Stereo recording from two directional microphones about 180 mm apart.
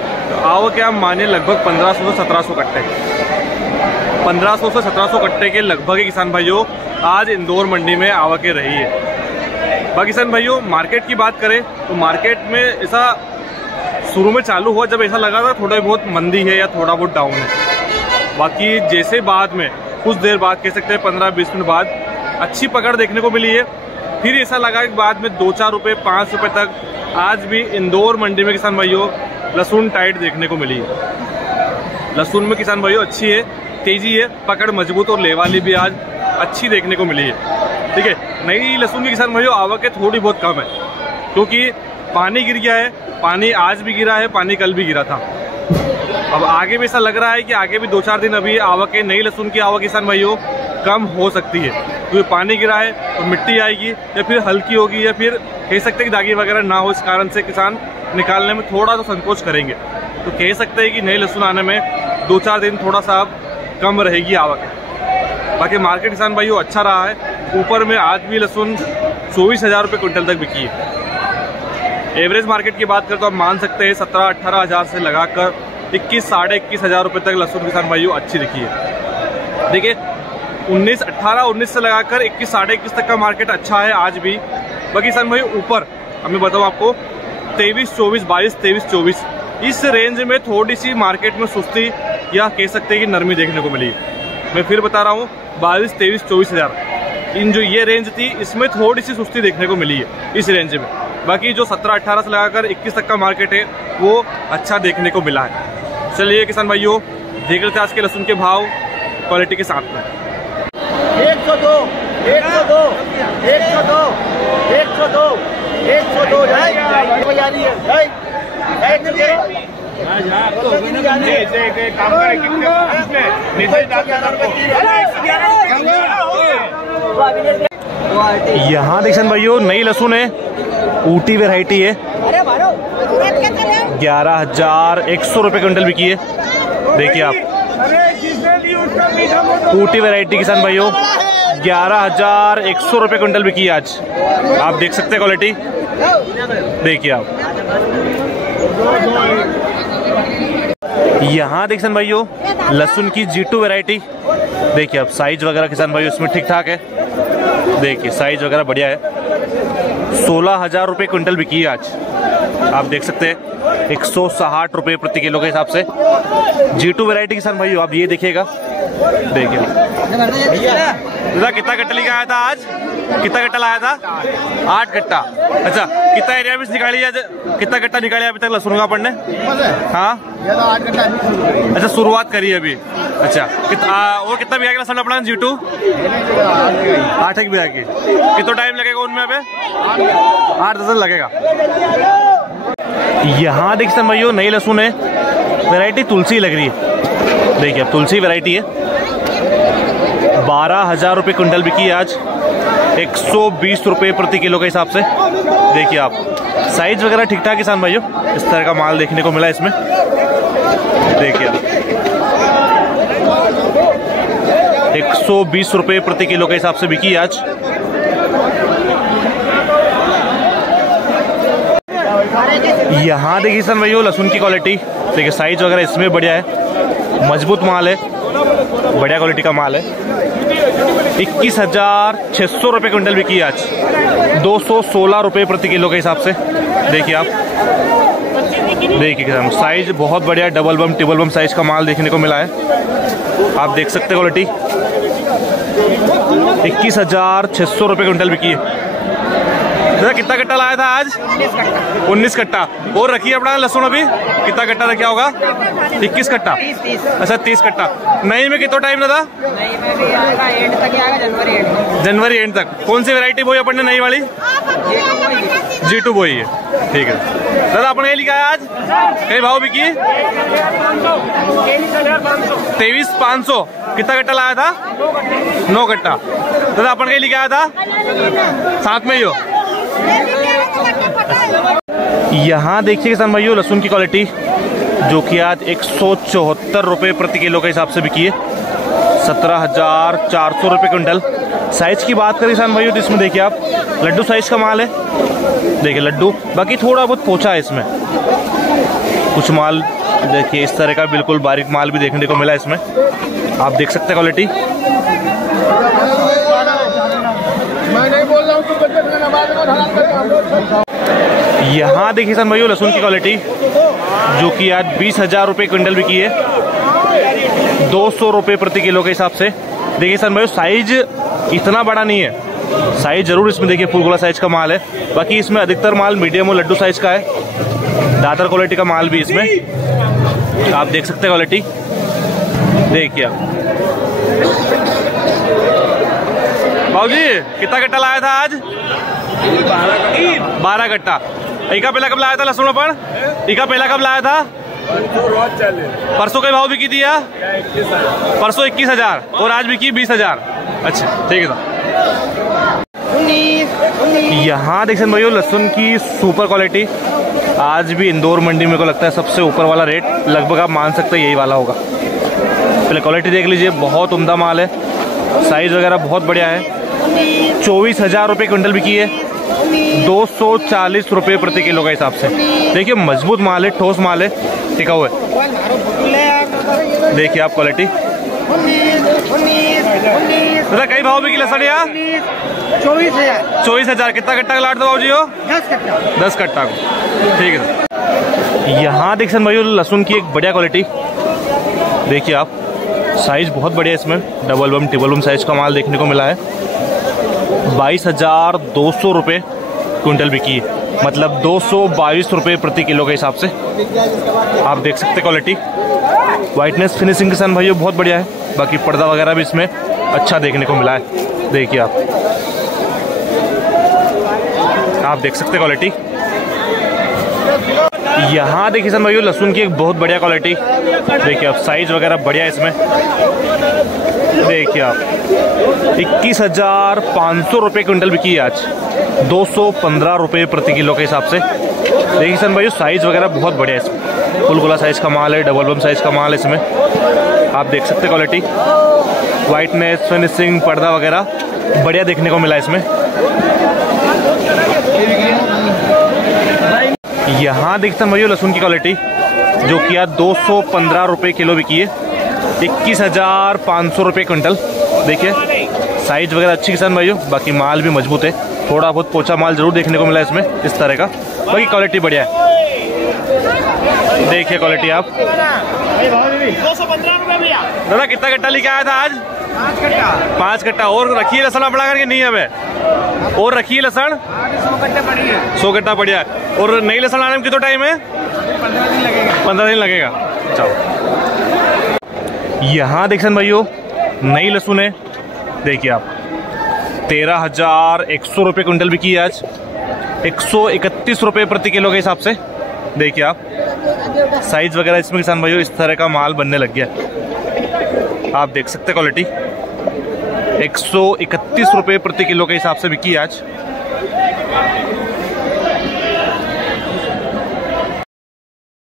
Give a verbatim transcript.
तो आओ क्या हम माने लगभग पंद्रह सौ से सत्रह सौ कट्टे, पंद्रह सौ से सत्रह सौ कट्टे के लगभग ही किसान भाइयों आज इंदौर मंडी में आवकें रही है। बाकी किसान भाइयों मार्केट की बात करें तो मार्केट में ऐसा शुरू में चालू हुआ जब ऐसा लगा था थोड़ा बहुत मंदी है या थोड़ा बहुत डाउन है। बाकी जैसे बाद में कुछ देर बाद कह सकते हैं पंद्रह बीस मिनट बाद अच्छी पकड़ देखने को मिली है, फिर ऐसा लगा कि बाद में दो चार रुपये पाँच रुपये तक आज भी इंदौर मंडी में किसान भाइयों लहसुन टाइट देखने को मिली है। लहसुन में किसान भाइयों अच्छी है, तेजी है, पकड़ मजबूत और लेवाली भी आज अच्छी देखने को मिली है। ठीक है, नई लहसुन की किसान भाइयों आवक थोड़ी बहुत कम है क्योंकि पानी गिर गया है, पानी आज भी गिरा है, पानी कल भी गिरा था। अब आगे भी ऐसा लग रहा है कि आगे भी दो चार दिन अभी आवक नई लहसुन की आवक किसान भाइयों कम हो सकती है क्योंकि पानी गिरा है तो मिट्टी आएगी या फिर हल्की होगी या फिर कह सकते हैं कि दागी वगैरह ना हो, इस कारण से किसान निकालने में थोड़ा तो संकोच करेंगे। तो कह सकते हैं कि नई लहसुन आने में दो चार दिन थोड़ा सा अब कम रहेगी आवक। बाकी मार्केट किसान भाइयों अच्छा रहा है, ऊपर में आज भी लहसुन चौबीस हज़ार रुपये क्विंटल तक बिकी है। एवरेज मार्केट की बात करें तो आप मान सकते हैं सत्रह अट्ठारह हज़ार से लगाकर इक्कीस साढ़े इक्कीस हज़ार रुपये तक लहसुन किसान भाइयों अच्छी दिखी है। देखिए उन्नीस अट्ठारह उन्नीस से लगाकर इक्कीस साढ़े इक्कीस तक का मार्केट अच्छा है आज भी। बाकी किसान भाई ऊपर अब मैं बताऊँ आपको तेईस चौबीस बाईस तेईस चौबीस इस रेंज में थोड़ी सी मार्केट में सुस्ती या कह सकते हैं कि नरमी देखने को मिली। मैं फिर बता रहा हूँ बाईस तेईस चौबीस हज़ार इन जो ये रेंज थी इसमें थोड़ी सी सुस्ती देखने को मिली है इस रेंज में। बाकी जो सत्रह अट्ठारह से लगाकर इक्कीस तक का मार्केट है वो अच्छा देखने को मिला है। चलिए किसान भाइयों देख रहे थे आज के लहसुन के भाव क्वालिटी के साथ में। एक सौ दो एक सौ दो एक सौ दो एक सौ दो एक सौ दो यहाँ देखिए भाइयों नई लहसुन है, ऊटी वेराइटी है, ग्यारह हजार एक सौ रुपये क्विंटल बिकी है। देखिए आप ऊटी वेराइटी किसान भाइयों ग्यारह हजार एक सौ रुपये क्विंटल बिकी है आज। आप देख सकते हैं क्वालिटी, देखिए आप यहाँ देखिए किसान भाइयों लहसुन की जी टू वेराइटी। देखिए आप साइज वगैरह किसान भाइयों इसमें ठीक ठाक है, देखिए साइज वगैरह बढ़िया है। सोलह हजार रुपये क्विंटल बिकी है आज। आप देख सकते हैं एक सौ साठ रुपये प्रति किलो के हिसाब से जी टू वेराइटी किसान भाइयों। आप ये देखिएगा, देखिए कितना कट्टा लेके आया था आज, कितना कट्टा लाया था? आठ कट्टा। अच्छा कितना एरिया में निकाली आज, कितना कट्टा निकाले अभी तक लहसुन का अपन ने? हाँ आठ कट्टा। अच्छा शुरुआत करी अभी। अच्छा कितना और कितना भी लहसुन अपना जी टू? आठ एक भी आएगी। कितना टाइम लगेगा उनमें? अभी आठ दस दिन लगेगा। यहाँ देखिए भाइयों नई लहसुन है, वैरायटी तुलसी लग रही है। देखिए अब तुलसी वैरायटी है, बारह हजार रुपये क्विंटल बिकी है आज, एक सौ बीस रुपये प्रति किलो के हिसाब से। देखिए आप साइज वगैरह ठीक ठाक किसान भाइयों, इस तरह का माल देखने को मिला इसमें। देखिए आप एक सौ बीस रुपये प्रति किलो के हिसाब से बिकी आज। यहाँ देखिए किसान भाइयों लहसुन की क्वालिटी, देखिए साइज वगैरह इसमें बढ़िया है, मजबूत माल है, बढ़िया क्वालिटी का माल है। इक्कीस हजार छह सौ रुपये क्विंटल बिकी आज, दो सौ सोलह रुपये प्रति किलो के हिसाब से। देखिए आप देखिए किसान साइज बहुत बढ़िया, डबल बम ट्रिपल बम साइज का माल देखने को मिला है। आप देख सकते हैं क्वालिटी, इक्कीस हजार छह सौ रुपये क्विंटल बिकी है। कितना कट्टा लाया था आज? उन्नीस कट्टा। और रखिए अपना लहसुन अभी कितना कट्टा रखा होगा? इक्कीस कट्टा। अच्छा तीस कट्टा। नहीं में कितना टाइम लगा? एंड तक आएगा, जनवरी एंड जनवरी एंड तक। कौन सी वैरायटी बोई अपन ने नई वाली? जी टू बोई है, ठीक है। दादा अपन ये लिखा है आज कई भाव बिकी? तेईस पाँच सौ। कितना कट्टा लाया था? नौ कट्टा। दादा अपन कहीं लिखा था साथ में ही हो। यहाँ देखिए किसान भाइयों लहसुन की क्वालिटी जो कि आज एक सौ चौहत्तर रुपये प्रति किलो के हिसाब से बिकी है, सत्रह हजार चार सौ रुपये क्विंटल। साइज की बात करें किसान भाइयों तो इसमें देखिए आप लड्डू साइज का माल है, देखिए लड्डू, बाकी थोड़ा बहुत पोछा है इसमें। कुछ माल देखिए इस तरह का बिल्कुल बारीक माल भी देखने को मिला इसमें, आप देख सकते हैं क्वालिटी। यहाँ देखिए किसान भाइयों लहसुन की क्वालिटी जो कि आज बीस हजार रुपये क्विंटल बिकी है, दो सौ रुपये प्रति किलो के हिसाब से। देखिए किसान भाइयों साइज इतना बड़ा नहीं है, साइज जरूर इसमें देखिए फुल गोला साइज का माल है, बाकी इसमें अधिकतर माल मीडियम और लड्डू साइज का है, दादर क्वालिटी का माल भी इसमें आप देख सकते हैं क्वालिटी। देखिए बाबूजी कितना कट्टा लाया था आज? बारह कट्टा। इका पहला कब लाया था लहसुन अपन? इका पहला कब लाया था? परसों का भाव बिकी दिया परसों इक्कीस हजार और आज बिकी बीस हजार। अच्छा ठीक है सर। यहाँ देख सकते भाइयों लहसुन की सुपर क्वालिटी, आज भी इंदौर मंडी में को लगता है सबसे ऊपर वाला रेट लगभग आप मान सकते हैं यही वाला होगा। पहले क्वालिटी देख लीजिए, बहुत उम्दा माल है, साइज वगैरह बहुत बढ़िया है। चौबीस हजार रुपये क्विंटल बिकी है, दो सौ चालीस रुपये प्रति किलो के हिसाब से। देखिए मजबूत माल है, ठोस माल है, टिका हुआ है। देखिए आप क्वालिटी। दादा कई भाव बिकी लहसुन यहाँ? चौबीस हजार। चौबीस हजार। कितना कट्टा का लाट दो भाजी हो? दस कट्टा। दस कट्टा को, ठीक है। यहाँ देख सकते भाई लहसुन की एक बढ़िया क्वालिटी, देखिए आप साइज बहुत बढ़िया, इसमें डबल बम ट्रिपल बम साइज का माल देखने को मिला है। बाईस हजार दो सौ रुपये क्विंटल बिकी है, मतलब दो सौ बाईस रुपये प्रति किलो के हिसाब से आप देख सकते क्वालिटी। वाइटनेस फिनिशिंग किसान भाइयों बहुत बढ़िया है, बाकी पर्दा वगैरह भी इसमें अच्छा देखने को मिला है। देखिए आप आप देख सकते क्वालिटी। यहाँ देखिए किसान भाइयों लहसुन की एक बहुत बढ़िया क्वालिटी, देखिए आप साइज वगैरह बढ़िया है इसमें। देखिए आप इक्कीस हजार पाँच सौ रुपये क्विंटल बिकी है आज, दो सौ पंद्रह रुपये प्रति किलो के हिसाब से। देखिए किसान भाइयों साइज वगैरह बहुत बढ़िया है इसमें, फुल गोला साइज का माल है, डबल बम साइज का माल है इसमें, आप देख सकते क्वालिटी। वाइटनेस फिनिशिंग पर्दा वगैरह बढ़िया देखने को मिला इसमें। यहाँ देखते हैं भाइयों लहसुन की क्वालिटी जो कि आज दो सौ पंद्रह रुपये किलो बिकी है, इक्कीस हजार पाँच सौ रुपये क्विंटल। देखिए साइज वगैरह अच्छी किसान भाइयों, बाकी माल भी मजबूत है, थोड़ा बहुत पोचा माल जरूर देखने को मिला इसमें इस तरह का, बाकी क्वालिटी बढ़िया है। देखिए क्वालिटी आप। दो सौ पंद्रह रुपये भैया। दादा कितना कट्टा लेके आया था आज? पाँच कट्टा। पाँच कट्टा। और रखिए लहसुन बढ़ा करके नहीं हमें, और रखिए लहसुन सौ कट्टा पड़ी है। सौ कट्टा बढ़िया। और नई लहसुन आने में कितना टाइम है? पंद्रह दिन लगेगा। पंद्रह दिन लगेगा। चलो यहाँ देख सकते भाइयों नई लहसुन है, देखिए आप तेरह हजार एक सौ रुपये क्विंटल बिकी है आज, एक सौ इकतीस रुपये प्रति किलो के हिसाब से। देखिए आप साइज वगैरह इसमें किसान भाइयों इस तरह का माल बनने लग गया, आप देख सकते क्वालिटी। एक सौ इकतीस रुपये प्रति किलो के हिसाब से बिकी आज।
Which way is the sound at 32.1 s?
5° left (ahead or behind).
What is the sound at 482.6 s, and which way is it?
A man's voice, centre (ahead or behind).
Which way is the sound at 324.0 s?
5° left (ahead or behind).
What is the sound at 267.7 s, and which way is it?
A man's voice, centre (ahead or behind).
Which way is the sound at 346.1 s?
5° left (ahead or behind).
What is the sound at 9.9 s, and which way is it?
Speech, 5° left (ahead or behind).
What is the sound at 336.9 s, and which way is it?
A man's voice, 5° left (ahead or behind).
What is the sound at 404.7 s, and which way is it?
A man's voice, centre (ahead or behind).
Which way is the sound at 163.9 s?
10° left (ahead or behind).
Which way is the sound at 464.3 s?
Centre (ahead or behind).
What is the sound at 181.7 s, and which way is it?
A man's voice, 10° right (ahead or behind).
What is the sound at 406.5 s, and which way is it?
A man's voice, 5° right (ahead or behind).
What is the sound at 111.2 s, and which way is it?
Speech, 25° left (ahead or behind).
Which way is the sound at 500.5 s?
Centre (ahead or behind).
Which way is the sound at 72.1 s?
5° left (ahead or behind).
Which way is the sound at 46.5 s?
5° left (ahead or behind).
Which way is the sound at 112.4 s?
Centre (ahead or behind).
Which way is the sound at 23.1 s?
5° left (ahead or behind).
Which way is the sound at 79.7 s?
5° left (ahead or behind).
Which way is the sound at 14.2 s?
5° left (ahead or behind).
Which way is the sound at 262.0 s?
Centre (ahead or behind).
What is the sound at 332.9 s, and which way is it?
Speech, 10° left (ahead or behind).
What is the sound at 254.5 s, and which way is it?
A man's voice, centre (ahead or behind).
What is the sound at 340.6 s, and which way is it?
A man's voice, centre (ahead or behind).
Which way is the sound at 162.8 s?
Centre (ahead or behind).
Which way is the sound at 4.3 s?
5° left (ahead or behind).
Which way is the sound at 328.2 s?
Centre (ahead or behind).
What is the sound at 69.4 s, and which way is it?
Speech, 5° left (ahead or behind).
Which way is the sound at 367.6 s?
10° right (ahead or behind).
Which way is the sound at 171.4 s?
5° right (ahead or behind).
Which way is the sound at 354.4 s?
Centre (ahead or behind).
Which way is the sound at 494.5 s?
5° left (ahead or behind).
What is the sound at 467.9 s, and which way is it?
A man's voice, 5° left (ahead or behind).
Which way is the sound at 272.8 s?
Centre (ahead or behind).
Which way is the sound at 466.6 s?
45° left (ahead or behind).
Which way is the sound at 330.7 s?
5° left (ahead or behind).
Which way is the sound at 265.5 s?
Centre (ahead or behind).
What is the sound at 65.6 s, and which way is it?
A man's voice, 5° left (ahead or behind).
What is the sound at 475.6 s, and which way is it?
A man's voice, centre (ahead or behind).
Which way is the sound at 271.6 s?
15° left (ahead or behind).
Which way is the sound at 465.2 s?
20° left (ahead or behind).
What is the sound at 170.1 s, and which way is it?
Speech, 20° right (ahead or behind).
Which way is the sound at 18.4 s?
5° left (ahead or behind).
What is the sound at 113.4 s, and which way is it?
A man's voice, 15° left (ahead or behind).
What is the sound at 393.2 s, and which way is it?
A man's voice, 5° left (ahead or behind).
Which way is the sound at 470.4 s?
Centre (ahead or behind).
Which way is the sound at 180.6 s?
20° right (ahead or behind).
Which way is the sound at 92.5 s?
5° left (ahead or behind).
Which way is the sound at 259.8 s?
10° left (ahead or behind).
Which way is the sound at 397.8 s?
Centre (ahead or behind).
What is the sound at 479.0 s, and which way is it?
A man's voice, 5° left (ahead or behind).